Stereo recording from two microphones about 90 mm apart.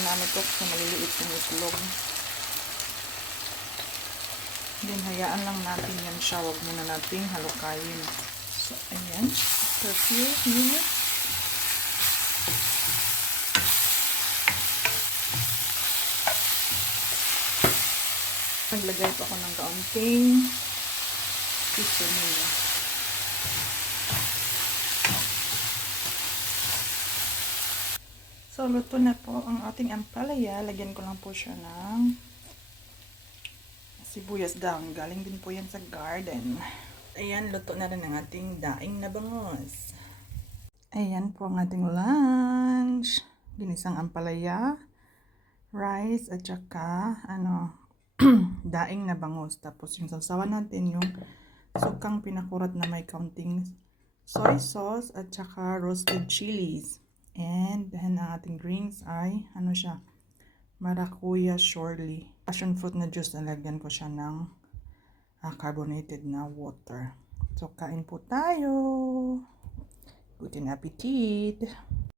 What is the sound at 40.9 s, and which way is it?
Speech, 40° right (ahead or behind).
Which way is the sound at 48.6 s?
35° right (ahead or behind).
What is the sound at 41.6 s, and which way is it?
Speech, 40° right (ahead or behind).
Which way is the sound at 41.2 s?
25° right (ahead or behind).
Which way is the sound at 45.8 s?
35° right (ahead or behind).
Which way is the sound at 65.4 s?
40° right (ahead or behind).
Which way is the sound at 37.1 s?
80° right.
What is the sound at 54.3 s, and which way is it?
Speech, 40° right (ahead or behind).